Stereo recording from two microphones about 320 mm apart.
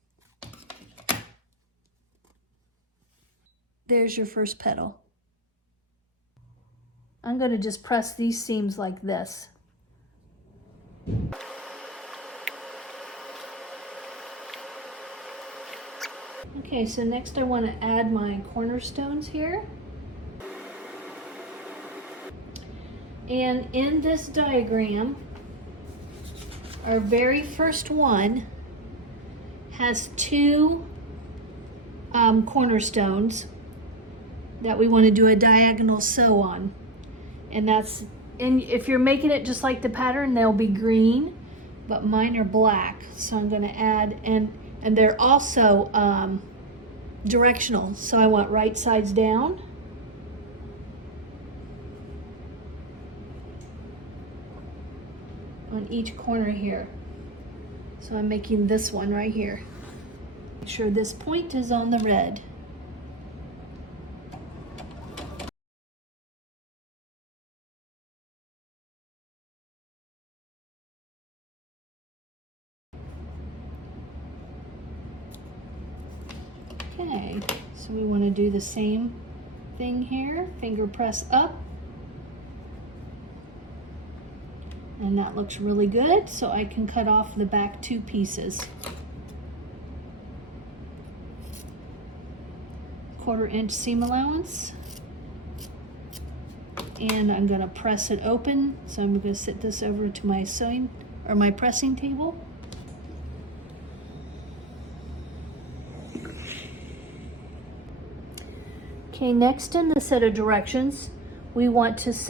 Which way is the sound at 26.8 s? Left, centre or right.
Right.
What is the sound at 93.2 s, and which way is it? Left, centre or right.
A woman's voice, right.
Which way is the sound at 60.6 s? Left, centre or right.
Centre.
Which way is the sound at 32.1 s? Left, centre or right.
Right.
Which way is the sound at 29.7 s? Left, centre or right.
Right.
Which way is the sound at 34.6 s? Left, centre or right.
Right.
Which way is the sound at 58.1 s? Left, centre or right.
Right.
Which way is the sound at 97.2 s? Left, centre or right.
Right.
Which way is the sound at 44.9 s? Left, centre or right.
Right.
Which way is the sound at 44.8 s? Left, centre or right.
Right.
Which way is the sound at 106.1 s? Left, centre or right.
Centre.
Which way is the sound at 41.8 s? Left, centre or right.
Right.